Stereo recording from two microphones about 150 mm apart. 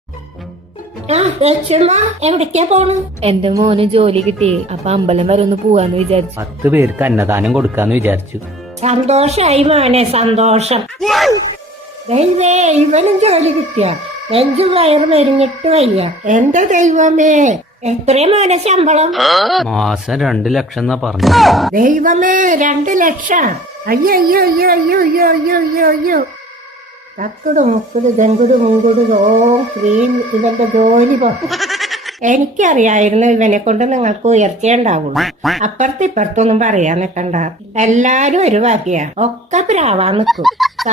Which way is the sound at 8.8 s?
45° right (ahead or behind).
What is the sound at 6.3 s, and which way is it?
Speech, 15° right (ahead or behind).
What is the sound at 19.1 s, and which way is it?
Speech, centre (ahead or behind).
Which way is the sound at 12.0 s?
45° right (ahead or behind).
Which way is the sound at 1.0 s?
45° right (ahead or behind).